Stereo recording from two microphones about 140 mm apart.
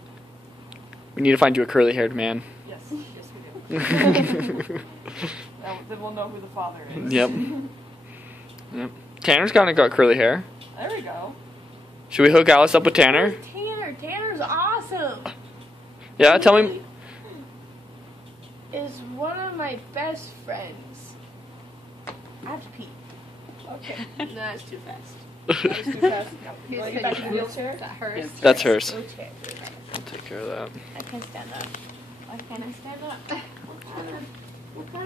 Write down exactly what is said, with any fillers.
We need to find you a curly-haired man. Yes, yes we do. Then we'll know who the father is. Yep. Yep. Tanner's kind of got curly hair. There we go. Should we hook Alice up with Tanner? Who's Tanner? Tanner's awesome. Yeah, tell me. Is one of my best friends. I have to pee. Okay. No, that's too fast. That was too fast. No. He's well, back in the wheelchair? That hers. That's hers. Okay. I'll take care of that. I can stand up. Why can't I stand up?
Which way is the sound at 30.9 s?
70° left (ahead or behind).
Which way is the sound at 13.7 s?
20° right (ahead or behind).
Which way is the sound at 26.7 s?
20° right (ahead or behind).